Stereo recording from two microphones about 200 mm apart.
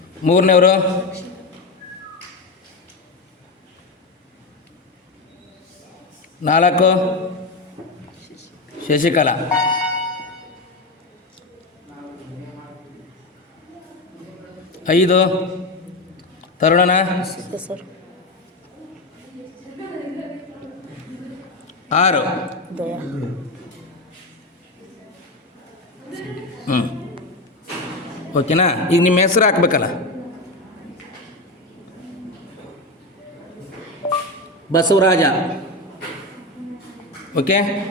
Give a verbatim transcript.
ಮೂರನೇವರು ನಾಲ್ಕು ಶಶಿಕಲಾ. ಐದು ತರುಣನ. ಆರು ಹ್ಞೂ ಓಕೆನಾ. ಈಗ ನಿಮ್ಮ ಹೆಸರು ಹಾಕ್ಬೇಕಲ್ಲ. ಬಸವರಾಜ. ಓಕೆ.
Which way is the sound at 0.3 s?
40° left (ahead or behind).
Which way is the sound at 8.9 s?
40° left (ahead or behind).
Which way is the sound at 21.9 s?
35° left (ahead or behind).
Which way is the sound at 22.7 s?
10° right (ahead or behind).